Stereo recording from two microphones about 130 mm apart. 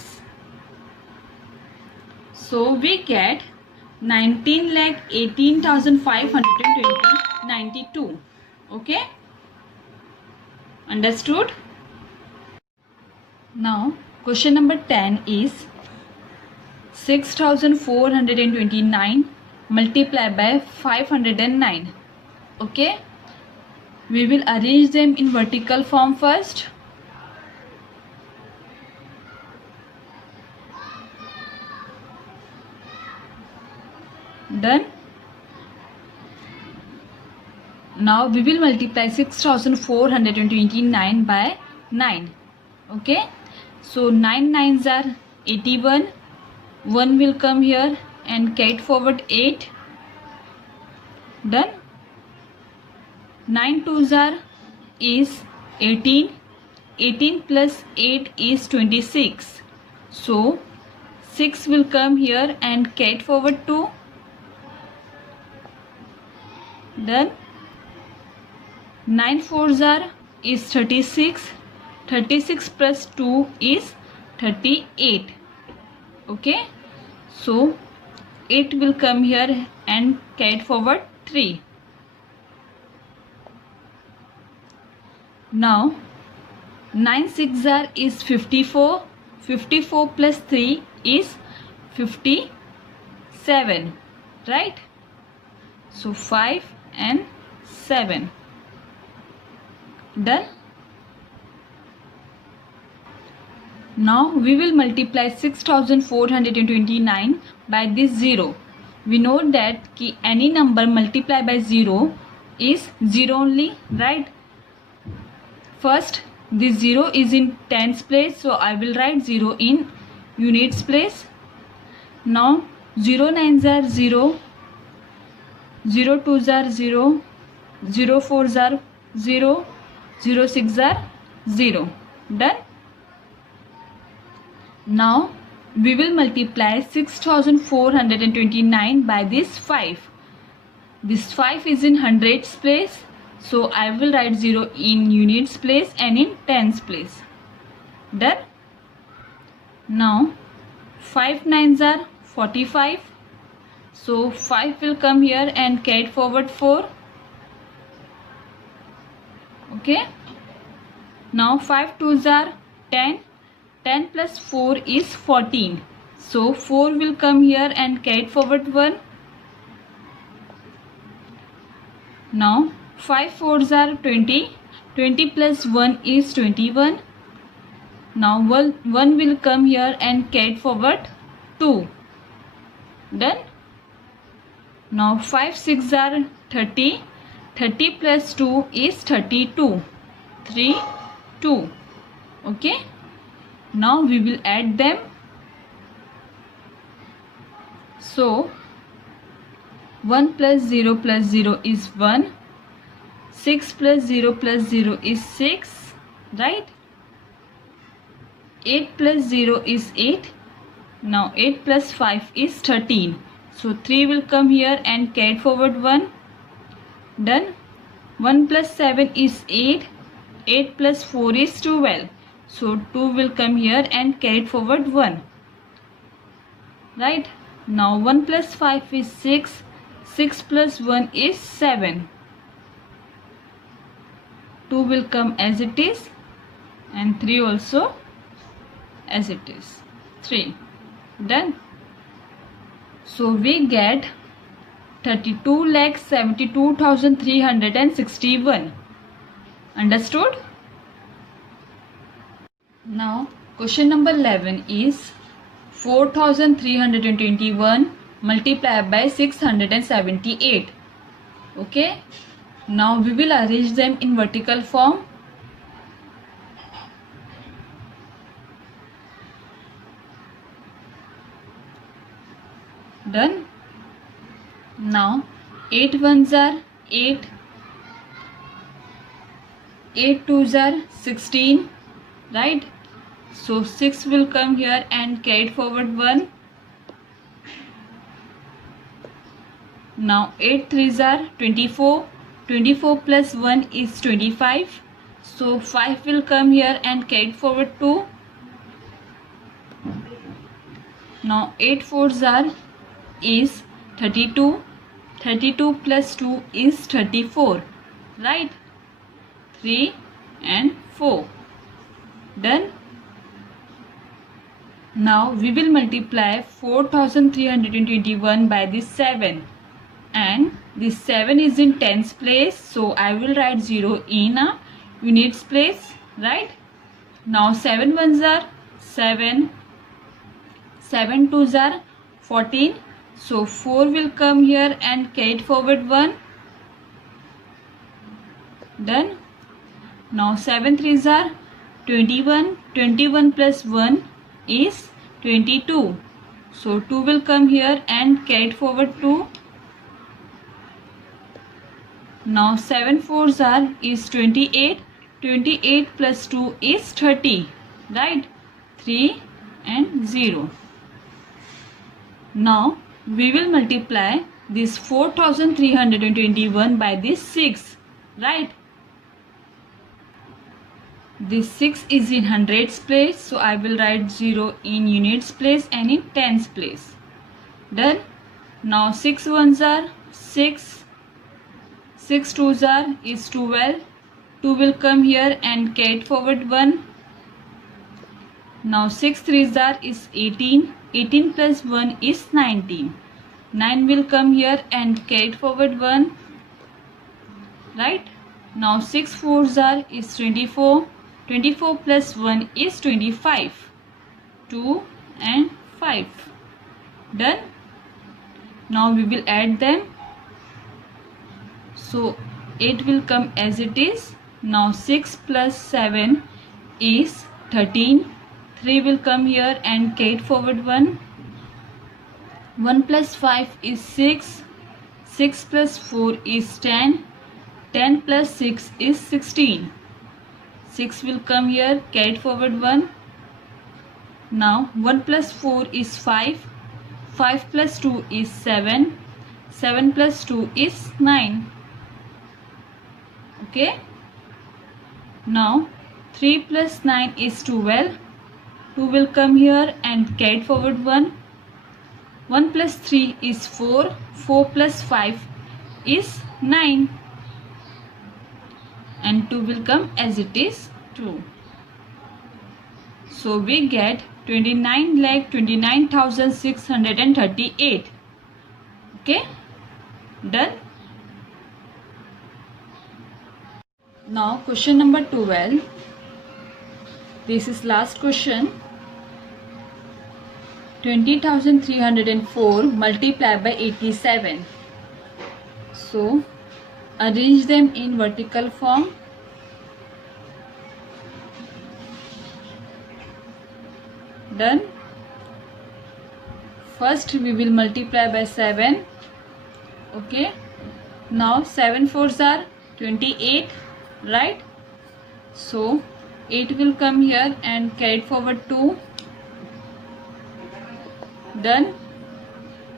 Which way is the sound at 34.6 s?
45° left (ahead or behind).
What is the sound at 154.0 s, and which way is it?
A woman's voice, 50° left (ahead or behind).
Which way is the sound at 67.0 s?
50° left (ahead or behind).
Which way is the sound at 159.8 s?
50° left (ahead or behind).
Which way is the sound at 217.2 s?
50° left (ahead or behind).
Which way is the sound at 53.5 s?
50° left (ahead or behind).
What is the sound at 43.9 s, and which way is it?
A woman's voice, 40° left (ahead or behind).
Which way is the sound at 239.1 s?
45° left (ahead or behind).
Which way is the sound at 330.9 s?
60° right (ahead or behind).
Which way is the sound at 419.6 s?
60° right (ahead or behind).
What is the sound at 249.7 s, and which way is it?
A woman's voice, 40° left (ahead or behind).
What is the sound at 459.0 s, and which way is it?
A woman's voice, 55° right (ahead or behind).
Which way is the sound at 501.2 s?
40° right (ahead or behind).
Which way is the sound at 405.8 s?
60° right (ahead or behind).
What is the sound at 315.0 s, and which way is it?
A woman's voice, 55° right (ahead or behind).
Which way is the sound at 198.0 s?
40° left (ahead or behind).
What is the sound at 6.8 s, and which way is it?
Music, 90° right.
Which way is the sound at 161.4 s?
50° left (ahead or behind).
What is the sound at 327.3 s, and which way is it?
A woman's voice, 55° right (ahead or behind).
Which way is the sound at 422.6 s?
60° right (ahead or behind).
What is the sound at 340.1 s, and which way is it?
A woman's voice, 55° right (ahead or behind).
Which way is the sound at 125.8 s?
50° left (ahead or behind).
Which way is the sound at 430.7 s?
60° right (ahead or behind).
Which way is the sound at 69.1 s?
50° left (ahead or behind).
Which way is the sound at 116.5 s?
40° left (ahead or behind).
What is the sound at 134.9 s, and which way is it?
A woman's voice, 45° left (ahead or behind).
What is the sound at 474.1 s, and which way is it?
A woman's voice, 40° right (ahead or behind).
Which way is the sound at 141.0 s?
45° left (ahead or behind).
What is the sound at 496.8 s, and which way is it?
A woman's voice, 40° right (ahead or behind).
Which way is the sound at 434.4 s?
60° right (ahead or behind).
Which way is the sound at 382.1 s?
55° right (ahead or behind).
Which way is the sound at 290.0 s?
55° right (ahead or behind).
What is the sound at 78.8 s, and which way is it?
A woman's voice, 50° left (ahead or behind).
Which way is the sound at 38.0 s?
35° left (ahead or behind).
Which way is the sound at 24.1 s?
40° left (ahead or behind).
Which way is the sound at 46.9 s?
45° left (ahead or behind).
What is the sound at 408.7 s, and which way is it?
A woman's voice, 60° right (ahead or behind).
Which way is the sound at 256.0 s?
40° right (ahead or behind).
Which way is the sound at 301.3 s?
55° right (ahead or behind).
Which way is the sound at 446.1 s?
60° right (ahead or behind).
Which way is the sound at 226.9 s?
45° left (ahead or behind).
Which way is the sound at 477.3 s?
40° right (ahead or behind).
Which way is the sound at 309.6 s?
60° right (ahead or behind).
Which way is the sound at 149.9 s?
45° left (ahead or behind).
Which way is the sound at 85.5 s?
45° left (ahead or behind).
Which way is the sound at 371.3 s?
50° right (ahead or behind).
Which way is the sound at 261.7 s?
40° right (ahead or behind).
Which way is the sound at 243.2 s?
40° left (ahead or behind).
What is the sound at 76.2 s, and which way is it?
A woman's voice, 40° left (ahead or behind).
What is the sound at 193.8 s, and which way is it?
A woman's voice, 40° left (ahead or behind).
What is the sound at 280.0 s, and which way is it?
A woman's voice, 35° right (ahead or behind).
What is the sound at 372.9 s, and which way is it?
A woman's voice, 50° right (ahead or behind).